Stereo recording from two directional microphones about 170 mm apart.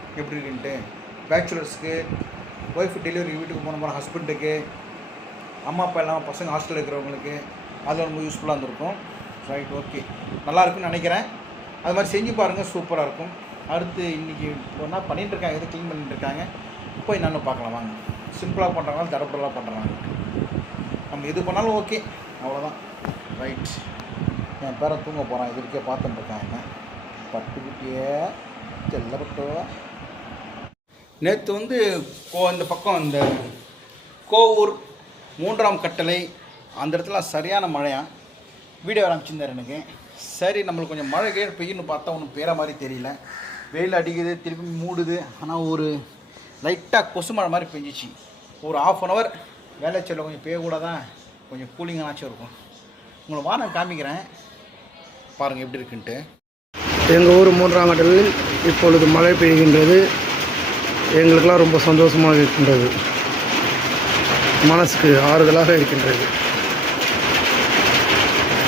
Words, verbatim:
எப்படி இருக்குன்ட்டு. பேச்சுலர்ஸ்க்கு wife delivery வீட்டுக்கு போன போகிற ஹஸ்பண்டுக்கு, அம்மா அப்பா இல்லாமல் பசங்க ஹாஸ்டலில் இருக்கிறவங்களுக்கு அது ரொம்ப யூஸ்ஃபுல்லாக இருந்திருக்கும். ரைட், ஓகே, நல்லாயிருக்குன்னு நினைக்கிறேன். அது மாதிரி செஞ்சு பாருங்கள், சூப்பராக இருக்கும். அடுத்து இன்றைக்கி ஒன்றா பண்ணிகிட்ருக்காங்க, எது க்ளீன் பண்ணிட்டுருக்காங்க, போய் என்னென்னு பார்க்கலாம் வாங்க. சிம்பிளாக பண்ணுறாங்க, தடப்பலாக பண்ணுறாங்க, நம்ம எது பண்ணாலும் ஓகே, அவ்வளோதான். ரைட், என் பேரை தூங்க போகிறான், இதுக்கே பார்த்துட்டுருக்காங்க. என்ன பட்டுக்குட்டியே செல்லப்பட்டோ. நேற்று வந்து கோ இந்த பக்கம் இந்த கோவூர் மூன்றாம் கட்டளை அந்த இடத்துல சரியான மழையாக வீடியோ ஆரம்பிச்சிருந்தார் எனக்கு. சரி, நம்மளுக்கு கொஞ்சம் மழை கீழே பெய்யுன்னு பார்த்தா ஒன்றும் பேர மாதிரி தெரியல. வெயில் அடிக்குது, திருப்பி மூடுது. ஆனால் ஒரு லைட்டாக கொசு மழை மாதிரி பெஞ்சிச்சு. ஒரு ஆஃப் அன் ஹவர் வேலை செல்ல கொஞ்சம் பெய்யக்கூடாதான், கொஞ்சம் கூலிங்கானாச்சும் இருக்கும். உங்களை வா நான் காமிக்கிறேன், பாருங்கள் எப்படி இருக்குன்ட்டு. எங்கள் ஊர் மூன்றாம் கட்டளையில் இப்பொழுது மழை பெய்கின்றது. எங்களுக்கெல்லாம் ரொம்ப சந்தோஷமாக இருக்கின்றது, மனசுக்கு ஆறுதலாக இருக்கின்றது.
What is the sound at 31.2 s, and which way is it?
Speech, centre (ahead or behind).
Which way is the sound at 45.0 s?
15° right (ahead or behind).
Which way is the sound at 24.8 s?
5° right (ahead or behind).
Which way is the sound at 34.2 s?
10° right (ahead or behind).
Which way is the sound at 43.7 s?
5° left (ahead or behind).